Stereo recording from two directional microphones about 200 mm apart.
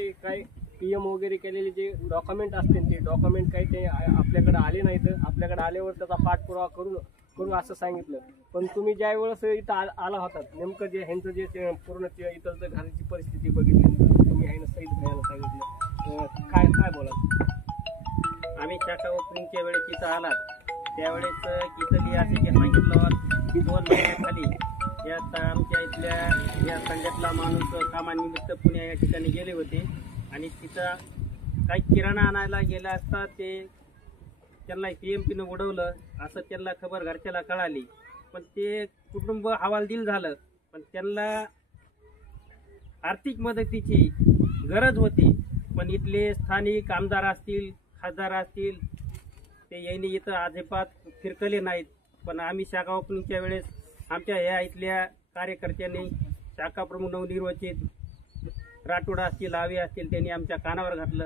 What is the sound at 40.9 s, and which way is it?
Speech, 10° left (ahead or behind).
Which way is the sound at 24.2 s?
10° left (ahead or behind).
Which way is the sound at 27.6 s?
5° left (ahead or behind).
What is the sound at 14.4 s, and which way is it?
Speech, 5° left (ahead or behind).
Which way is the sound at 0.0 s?
20° right (ahead or behind).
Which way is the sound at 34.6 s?
5° left (ahead or behind).